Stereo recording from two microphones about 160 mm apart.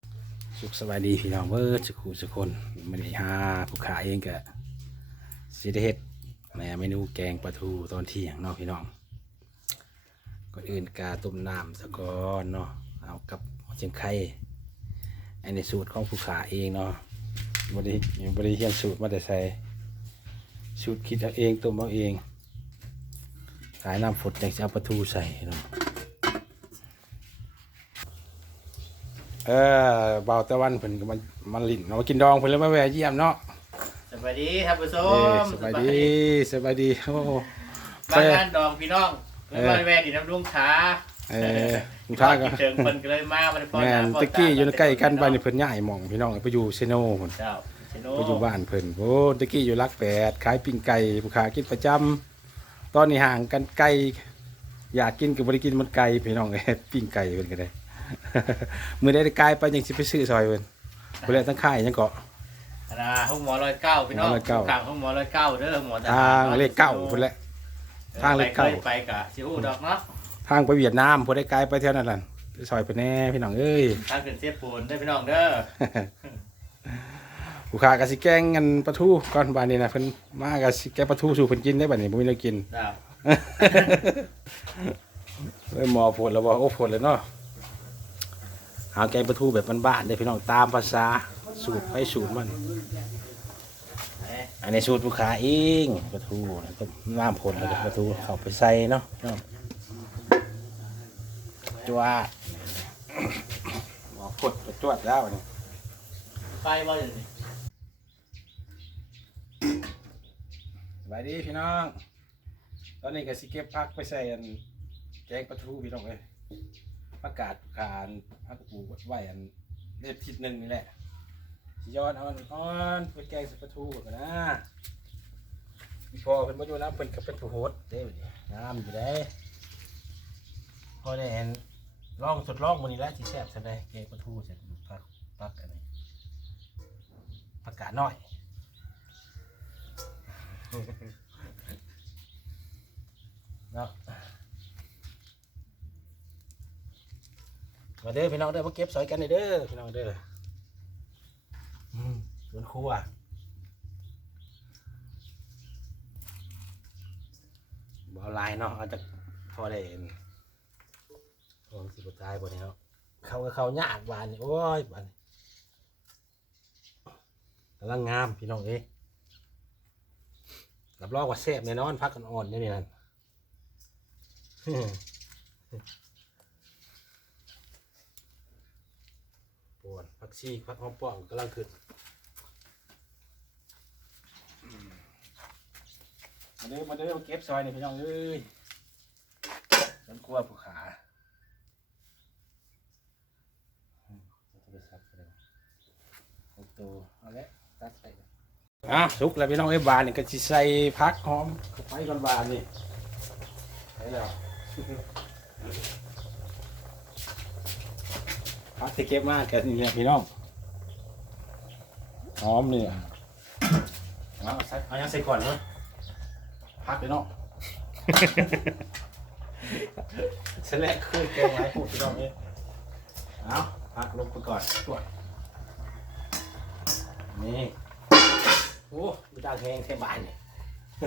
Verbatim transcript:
สุขสบายดีพี่น้องเบิร์ดสุขุสุขคนไม่ได้หาผู้ขายเองกะสิได้เฮ็ดแม่เมนูแกงปลาทูตอนเที่ยงเนาะพี่น้องก่อนอื่นกาต้มน้ำสะก้อนเนาะเอากับเชียงไข่อันนี้สูตรของผู้ขายเองเนาะบริบริเฮียนสูตรมาแต่ใส่สูตรคิดเอาเองต้มเอาเองขายน้ำฝดจากจะเอาปลาทูใส่เนาะเออเบาตะวันเพิ่นก็มันมันลิ้นเรากินดองเพิ่นแล้วมาแวะเยี่ยมเนาะสบายดีครับผู้ชมสบายดีสบายดีโอ้บ้านงานดองพี่น้องแล้วมาแวะนี่น้ำลุงช้าเออลุงช้าก็เชิงเพิ่นก็เลยมาบ่ได้พอแม่นตะกี้อยู่ใกล้กันบ้านนี่เพิ่นย้ายหม่องพี่น้องไปอยู่เซโนพุ่นเจ้าเซโนไปอยู่บ้านเพิ่นโอ้ตะกี้อยู่รักแปดขายปิ้งไก่ผู้ค้ากินประจำตอนนี้ห่างกันไกลอยากกินก็บ่ได้กินมันไกลพี่น้องเอ้ปิ้งไก่เพิ่นก็ได้มือได้กลายไปยังสิไปซื้อซอยเพิ่นบ่ได้ตั้งค่ายยังเกาะอ่าห้องหมอร้อยเก้าพี่น้องทางห้องหมอร้อยเก้าเด้อหมอทางเลขเก้าพุ่นแหละทางเลขเก้าไปกะสิฮู้ดอกเนาะทางไปเวียดนามบ่ได้กลายไปแถวนั้นล่ะซอยเพิ่นแน่พี่น้องเอ้ยทางขึ้นเสียปูนได้พี่น้องเด้อผู้ค้าก็สิแกงกันปลาทูก่อนบัดนี้น่ะเพิ่นมาก็สิแกงปลาทูสู่เพิ่นกินได้บัดนี้บ่มีแนวกินครับเอ้ยหมอฝนแล้วบ่โอ้ฝนเลยเนาะเอาแกงปลาทูแบบบ้านๆได้พี่น้องตามภาษาสูตรไปสูตรมันอันนี้สูตรผู้ขายเองปลาทูก็น้ำผลแล้วก็ปลาทูเข้าไปใส่เนาะจวดหมอฝนจวดแล้วนี่ไปบ่อย่างนี้สบายดีพี่น้องตอนนี้ก็สิเก็บผักไปใส่แกงปลาทูพี่น้องเลยประกาศการพักปลูกไว้อันเล็บทิศหนึ่งนี่แหละย้อนเอาอ่อนไปแกงใส่ปลาทูกันนะพอเป็นมาอยู่น้ำเป็นกับเป็นผู้โหดเด้น้ำอยู่ได้พอได้เห็นลองทดลองมันนี่แหละที่แซ่บใช่ไหมแกงปลาทูเสร็จพักพักอะไรประกาศน้อยเนาะมาเด้อพี่น้องเด้อมาเก็บสอยกันเด้อพี่น้องเด้ออืมสวนครัวบ่เอาลายเนาะเอาจากพอได้พอสิบ่ตายบ่เนี่ยเนาะเขาก็เขายากบานนี่โอ้ยบานกำลังงามพี่น้องเอ้ยรับรองว่าแซ่บแน่นอนพักกันอ่อนนี่นี่นั่นปวดผักชีผักหอมป้อมกำลังขึ้นมาเด้อมาเด้อมาเก็บซอยนี่พี่น้องเอ้ยฉันกลัวผู้ขาตัวเอาละตัดไปอ่ะสุกแล้วพี่น้องเอ้ยบานนี่ก็จะใส่ผักหอมไปก่อนบานนี่ใช่แล้วผักที่เก็บมากแกนี่พี่น้องหอมเนี่ยเอาใส่เอายังใส่ก่อนเนาะผักเลยเนาะเสร็จแล้วคือแกงไรพวกพี่น้องเนี่ยเอาผักลงไปก่อนตรวจนี่โอ้ดูดาวแห้งแค่บานเนี่ย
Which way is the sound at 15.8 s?
20° right (ahead or behind).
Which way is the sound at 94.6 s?
5° left (ahead or behind).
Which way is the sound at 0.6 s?
5° right (ahead or behind).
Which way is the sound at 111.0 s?
10° right (ahead or behind).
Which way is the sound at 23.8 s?
10° right (ahead or behind).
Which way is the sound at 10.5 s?
10° right (ahead or behind).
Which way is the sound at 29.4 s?
10° left (ahead or behind).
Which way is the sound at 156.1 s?
10° left (ahead or behind).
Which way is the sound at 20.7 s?
10° right (ahead or behind).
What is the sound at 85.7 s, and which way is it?
Speech, 5° left (ahead or behind).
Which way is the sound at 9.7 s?
20° right (ahead or behind).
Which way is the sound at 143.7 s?
15° left (ahead or behind).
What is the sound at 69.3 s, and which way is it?
Speech, 5° left (ahead or behind).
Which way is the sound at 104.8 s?
5° right (ahead or behind).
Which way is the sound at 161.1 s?
5° left (ahead or behind).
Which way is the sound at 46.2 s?
Centre (ahead or behind).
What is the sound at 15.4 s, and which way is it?
Speech, 5° right (ahead or behind).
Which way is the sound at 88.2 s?
5° left (ahead or behind).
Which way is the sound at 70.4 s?
10° right (ahead or behind).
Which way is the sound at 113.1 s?
10° right (ahead or behind).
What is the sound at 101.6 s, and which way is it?
Speech, 10° right (ahead or behind).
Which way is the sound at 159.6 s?
Centre (ahead or behind).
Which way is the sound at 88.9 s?
5° left (ahead or behind).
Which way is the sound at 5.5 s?
15° right (ahead or behind).